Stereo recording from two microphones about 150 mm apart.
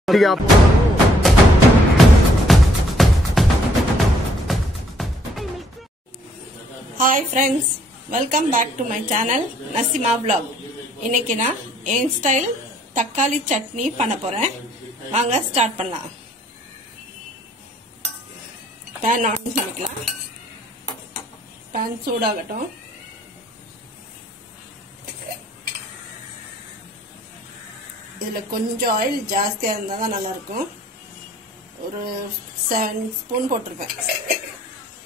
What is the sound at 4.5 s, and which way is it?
Music, centre (ahead or behind).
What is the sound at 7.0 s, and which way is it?
A woman's voice, 65° right (ahead or behind).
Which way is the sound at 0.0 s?
Centre (ahead or behind).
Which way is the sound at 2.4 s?
Centre (ahead or behind).